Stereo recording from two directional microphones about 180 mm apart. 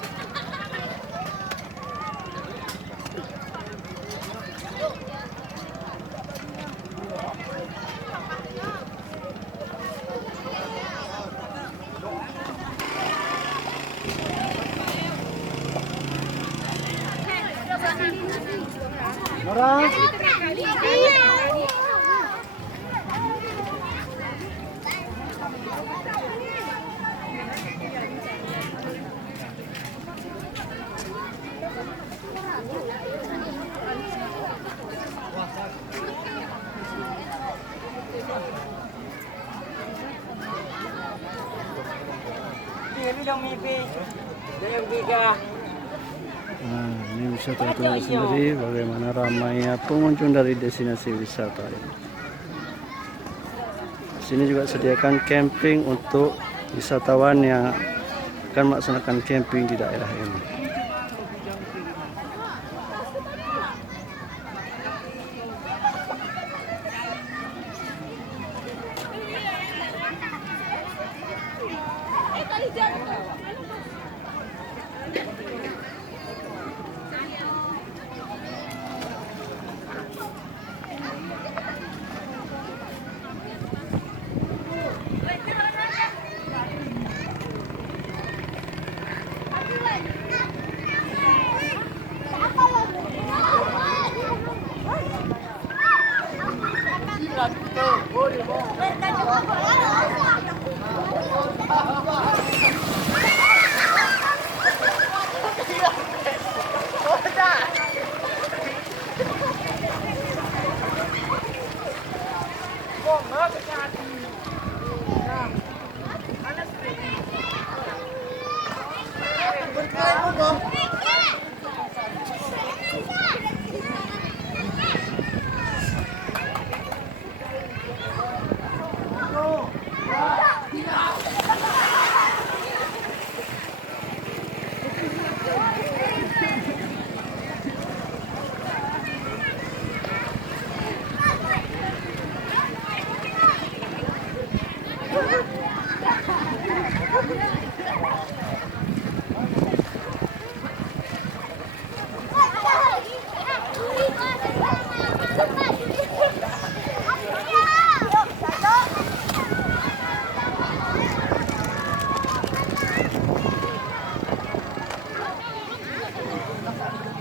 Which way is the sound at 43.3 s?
15° left (ahead or behind).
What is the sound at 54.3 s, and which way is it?
Speech, centre (ahead or behind).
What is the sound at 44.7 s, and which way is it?
Speech, 30° left (ahead or behind).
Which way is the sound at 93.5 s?
25° left (ahead or behind).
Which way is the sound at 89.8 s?
50° left (ahead or behind).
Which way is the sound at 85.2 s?
60° left (ahead or behind).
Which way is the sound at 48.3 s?
5° left (ahead or behind).